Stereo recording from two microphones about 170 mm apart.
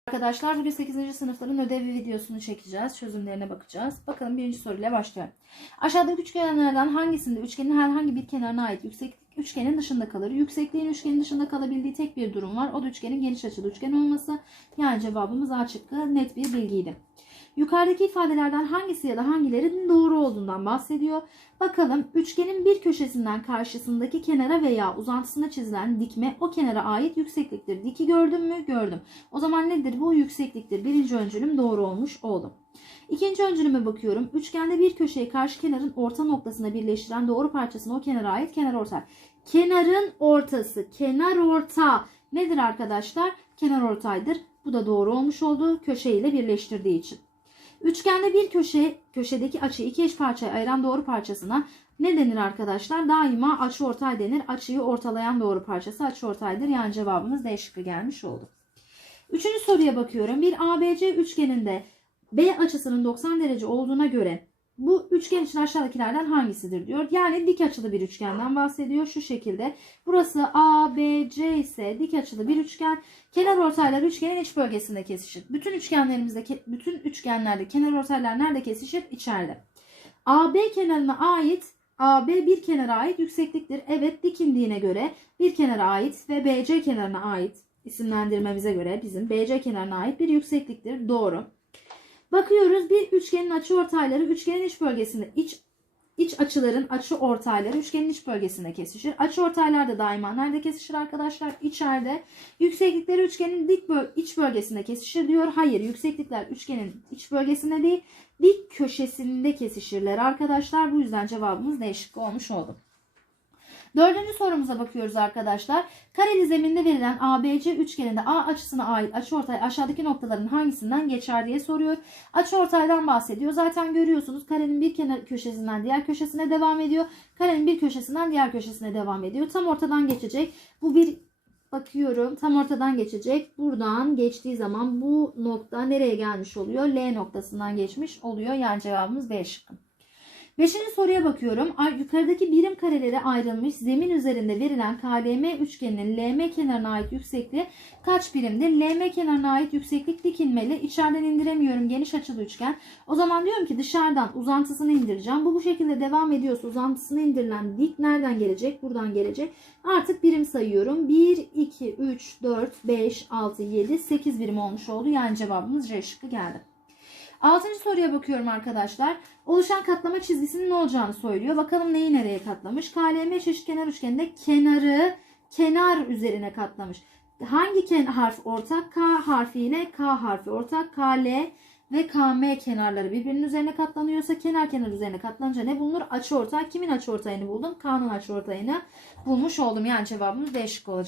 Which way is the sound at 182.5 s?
65° left (ahead or behind).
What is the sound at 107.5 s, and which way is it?
A woman's voice, 40° left (ahead or behind).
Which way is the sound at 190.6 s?
45° left (ahead or behind).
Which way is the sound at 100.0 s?
15° left (ahead or behind).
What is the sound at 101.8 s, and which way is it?
Speech, 45° left (ahead or behind).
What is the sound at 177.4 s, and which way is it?
Speech, 10° left (ahead or behind).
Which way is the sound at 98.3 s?
40° left (ahead or behind).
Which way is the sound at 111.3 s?
45° left (ahead or behind).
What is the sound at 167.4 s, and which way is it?
A woman's voice, 60° left (ahead or behind).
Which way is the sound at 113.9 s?
35° left (ahead or behind).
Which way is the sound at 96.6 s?
15° left (ahead or behind).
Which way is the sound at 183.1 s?
15° left (ahead or behind).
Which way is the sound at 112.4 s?
60° left (ahead or behind).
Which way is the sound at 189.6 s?
60° left (ahead or behind).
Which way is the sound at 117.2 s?
5° left (ahead or behind).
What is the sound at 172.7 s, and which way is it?
Speech, 10° left (ahead or behind).